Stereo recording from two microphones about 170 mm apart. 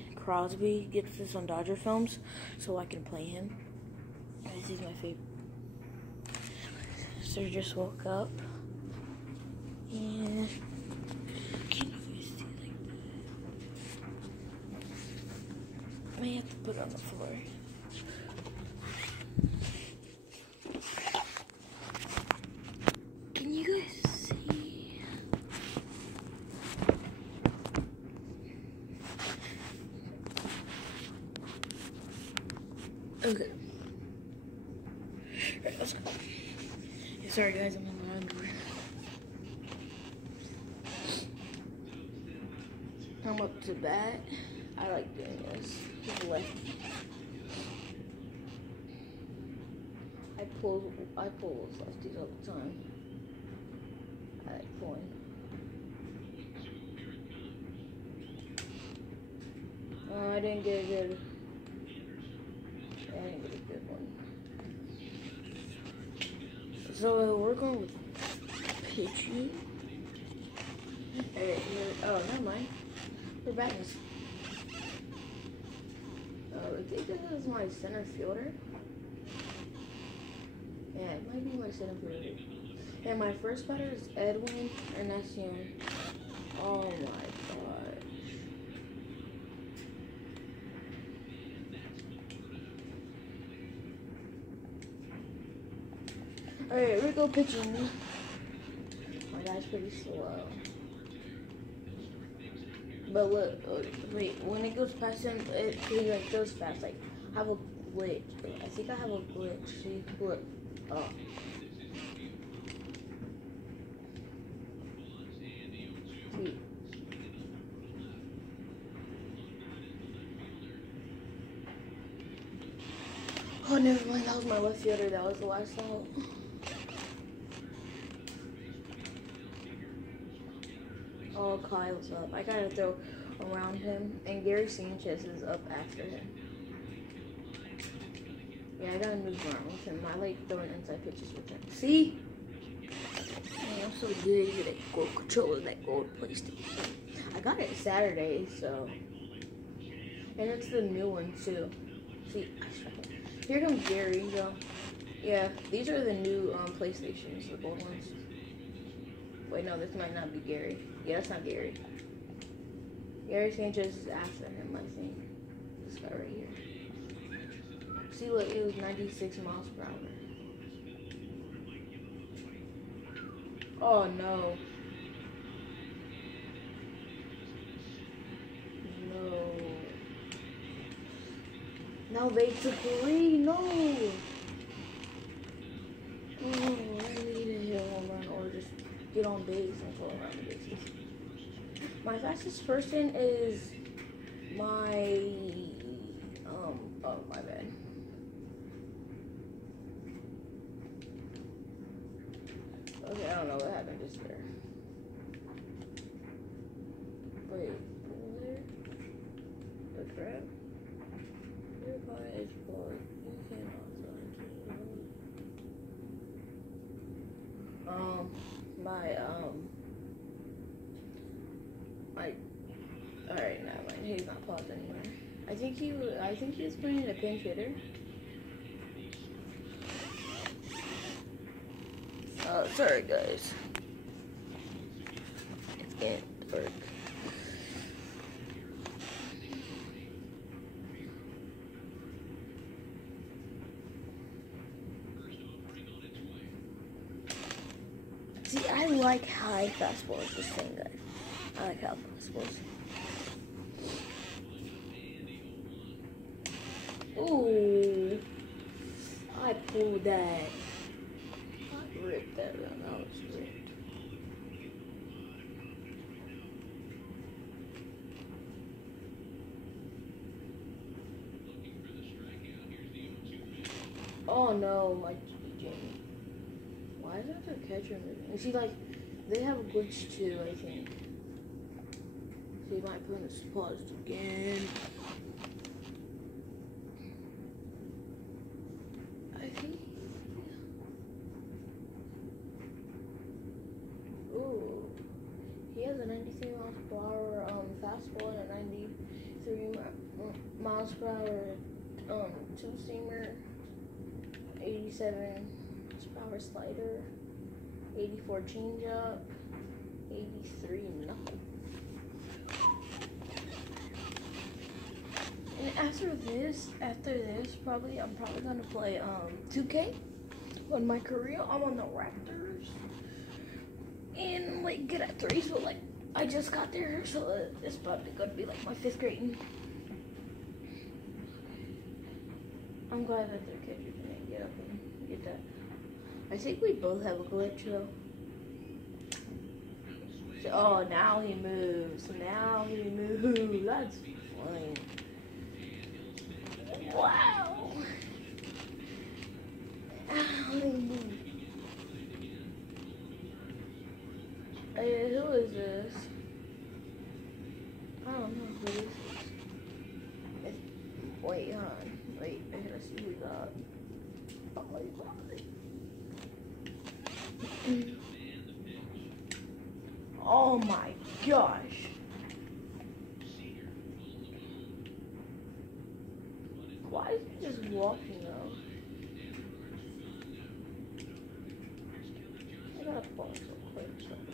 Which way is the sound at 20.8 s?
45° left (ahead or behind).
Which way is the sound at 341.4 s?
25° right (ahead or behind).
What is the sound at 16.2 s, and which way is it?
Speech, 35° right (ahead or behind).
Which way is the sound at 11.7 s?
45° right (ahead or behind).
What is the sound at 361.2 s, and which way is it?
Vehicle, 40° right (ahead or behind).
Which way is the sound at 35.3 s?
45° right (ahead or behind).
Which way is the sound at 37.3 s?
40° right (ahead or behind).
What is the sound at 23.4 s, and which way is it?
Whispering, 60° right (ahead or behind).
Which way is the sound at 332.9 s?
50° right (ahead or behind).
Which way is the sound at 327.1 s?
45° right (ahead or behind).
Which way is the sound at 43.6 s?
25° right (ahead or behind).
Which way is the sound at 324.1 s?
20° right (ahead or behind).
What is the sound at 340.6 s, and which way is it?
Speech, 45° right (ahead or behind).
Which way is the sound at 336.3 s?
20° right (ahead or behind).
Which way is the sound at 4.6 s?
10° right (ahead or behind).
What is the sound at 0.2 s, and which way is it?
A woman's voice, 10° right (ahead or behind).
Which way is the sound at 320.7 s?
50° right (ahead or behind).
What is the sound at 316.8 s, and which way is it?
A woman's voice, 20° right (ahead or behind).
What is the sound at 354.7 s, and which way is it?
Music, 50° right (ahead or behind).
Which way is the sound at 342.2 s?
40° right (ahead or behind).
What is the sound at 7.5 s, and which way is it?
A woman's voice, 5° right (ahead or behind).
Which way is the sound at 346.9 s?
45° right (ahead or behind).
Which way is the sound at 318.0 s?
50° right (ahead or behind).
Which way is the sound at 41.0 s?
25° right (ahead or behind).